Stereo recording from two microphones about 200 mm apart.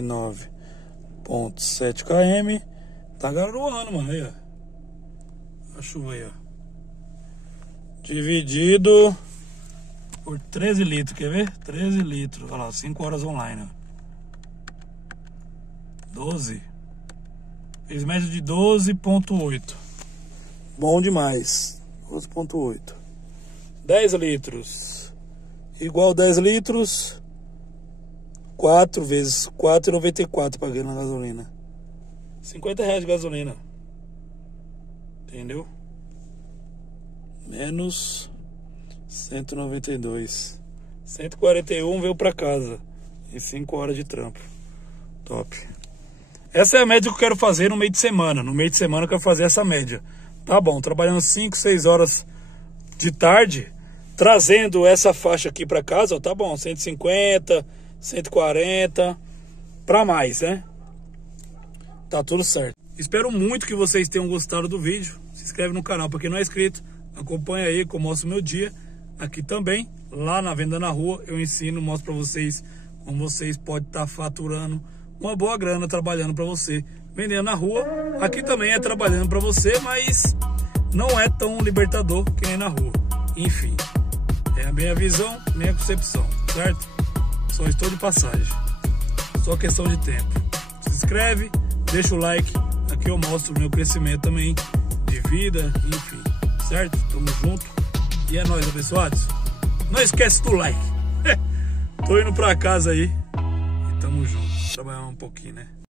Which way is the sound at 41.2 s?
5° left (ahead or behind).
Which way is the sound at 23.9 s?
5° left (ahead or behind).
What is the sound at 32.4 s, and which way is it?
Speech, centre (ahead or behind).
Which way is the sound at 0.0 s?
20° left (ahead or behind).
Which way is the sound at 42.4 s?
10° left (ahead or behind).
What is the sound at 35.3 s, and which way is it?
Speech, 5° left (ahead or behind).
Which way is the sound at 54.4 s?
Centre (ahead or behind).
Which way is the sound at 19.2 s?
5° right (ahead or behind).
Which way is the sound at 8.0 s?
25° left (ahead or behind).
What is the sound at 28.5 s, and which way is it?
Speech, 20° left (ahead or behind).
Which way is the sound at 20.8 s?
15° left (ahead or behind).